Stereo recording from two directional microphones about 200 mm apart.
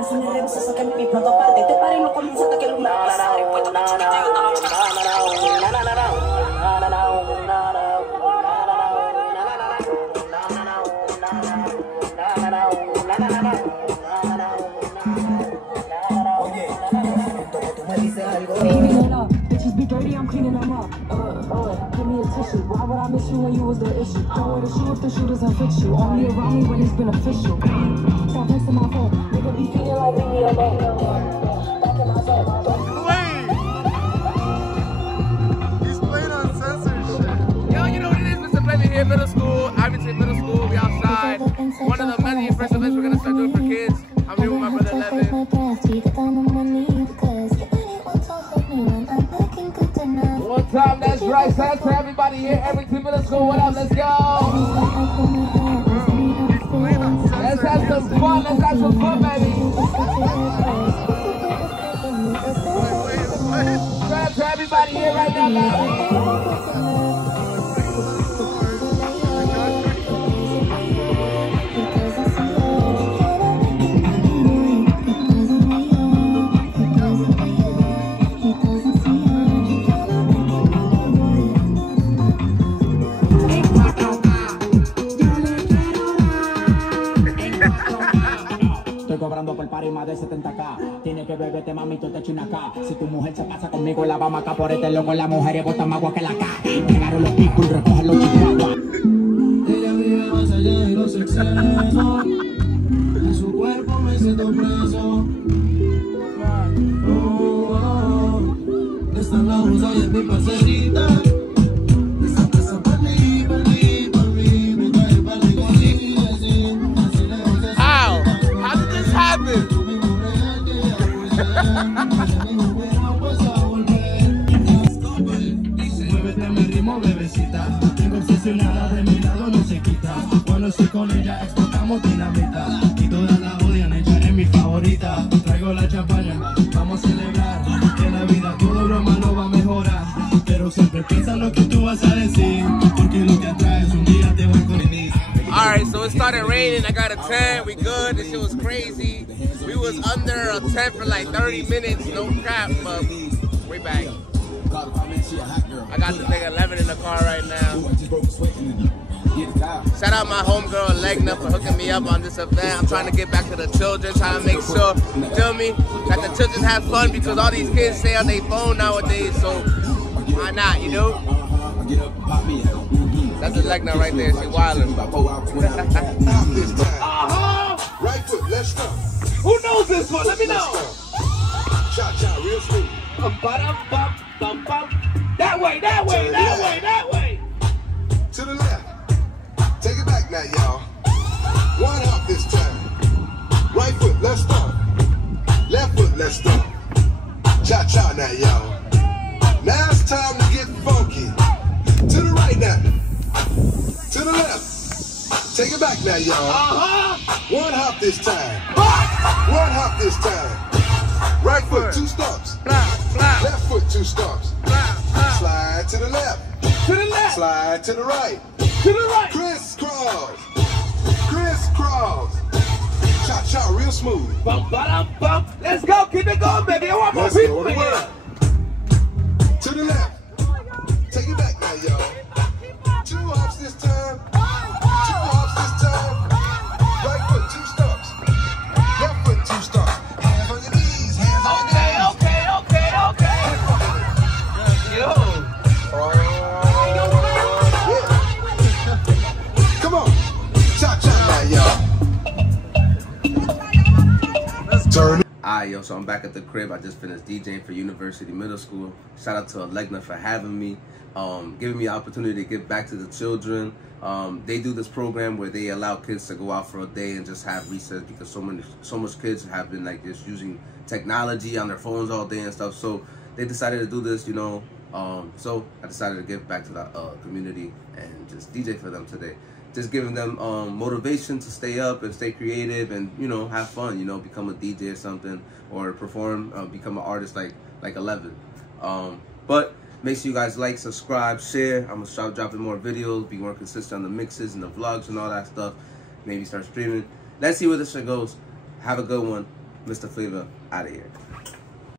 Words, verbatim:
Generemos eso que mi protoparte te pare y no comienza hasta que el umbral pasa. Repuesto con chiquito y otra loca. Oye, cuando tú me dices algo. Bitches be dirty, I'm cleaning them up. Uh, uh, give me a tissue. Why would I miss you when you was the issue? Don't wear the shoe if the shoe doesn't fit you. Only around me when it's beneficial. Stop messing my phone. Nigga be feeling like leave me alone. Back in my zone, my zone. Wait! He's playing on censorship. Yo, you know what it is, Mister Flavor here, middle school. Abington Middle School, we outside. One of the many first events we're gonna start doing for kids. I'm here with my brother Levin. One time, that's right. Shout out to everybody here, Abington Middle School. What up? Let's go. Let's have some fun. Let's have some fun, baby. Shout out to everybody here right now, man. Cobrando por par y más de setenta K. Tiene que beberte, mami, tú te echas una K. Si tu mujer se pasa conmigo, la vamos acá por este loco. La mujer y bota más agua que la K. Llegaron los picos y recogen los chihuahuas. Ella vive más allá de los excesos. En su cuerpo me siento preso. Oh, oh. Están los usos y es mi parcerita. Obsesionada de mi lado no se quita. Cuando estoy con ella explotamos dinamita. Y todas la odian, ella es mi favorita. Traigo la champaña, vamos a celebrar. En la vida todo lo malo va a mejorar. Pero siempre piensa lo que tú vas a decir. Porque lo que atraes un día te voy a convenir. Alright, so it started raining. I got a tent. We good. This shit was crazy. We was under a tent for like thirty minutes. No crap, but we back. I got this nigga eleven in the car right now. Shout out my homegirl Legna for hooking me up on this event. I'm trying to get back to the children, trying to make sure, feel me, that the children have fun because all these kids stay on their phone nowadays, so why not, you know? That's the Legna right there, she wildin'. Uh-huh. Right foot, let's go. Who knows this one? Let me know. Cha-cha, real smooth. That way, that way, that way, that way. To the left. Take it back now, y'all. One hop this time. Right foot, let's start. Left foot, let's start. Cha-cha now, y'all. Now it's time to get funky. To the right now. To the left. Take it back now, y'all. Uh-huh. One hop this time. One hop this time. Right foot, two stomps. Left foot, two stomps. Slide to the left. To the left. Slide to the right. To the right. Crisscross. Crisscross. Cha-cha, real smooth. Bump, bum, bump. Let's go. Keep it going, baby. I want more people in here. To the left. Take it back now, y'all. Two hops this time. Two hops this time. Right foot, two stomps. Left foot, two stomps. Hands on your knees. Hands on your knees. Okay, okay, okay, okay. Yo. Oh. Alright, yo, so I'm back at the crib. I just finished DJing for University Middle School. Shout out to Legna for having me, um, giving me the opportunity to get back to the children. Um, they do this program where they allow kids to go out for a day and just have recess because so many, so much kids have been like just using technology on their phones all day and stuff. So they decided to do this, you know. Um, so I decided to give back to the uh, community and just D J for them today. Just giving them um, motivation to stay up and stay creative and, you know, have fun, you know, become a D J or something, or perform, uh, become an artist like like eleven. Um, but make sure you guys like, subscribe, share. I'm going to start dropping more videos, be more consistent on the mixes and the vlogs and all that stuff. Maybe start streaming. Let's see where this shit goes. Have a good one. Mister Flavor, out of here.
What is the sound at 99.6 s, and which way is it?
Music, 50° right (ahead or behind).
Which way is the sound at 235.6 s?
20° left (ahead or behind).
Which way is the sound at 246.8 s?
Centre (ahead or behind).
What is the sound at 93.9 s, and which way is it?
Speech, 5° left (ahead or behind).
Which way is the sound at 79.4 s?
5° right (ahead or behind).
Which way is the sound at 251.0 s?
Centre (ahead or behind).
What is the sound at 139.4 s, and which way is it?
Music, centre (ahead or behind).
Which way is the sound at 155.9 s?
5° left (ahead or behind).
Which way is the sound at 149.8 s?
Centre (ahead or behind).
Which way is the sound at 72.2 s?
15° right (ahead or behind).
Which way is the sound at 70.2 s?
10° left (ahead or behind).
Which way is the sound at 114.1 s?
15° right (ahead or behind).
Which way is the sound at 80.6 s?
20° left (ahead or behind).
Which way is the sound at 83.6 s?
Centre (ahead or behind).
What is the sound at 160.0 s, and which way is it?
Music, centre (ahead or behind).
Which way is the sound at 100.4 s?
20° right (ahead or behind).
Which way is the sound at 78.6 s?
30° right (ahead or behind).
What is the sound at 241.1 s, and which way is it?
Music, 20° left (ahead or behind).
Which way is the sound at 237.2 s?
Centre (ahead or behind).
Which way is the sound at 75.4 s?
15° right (ahead or behind).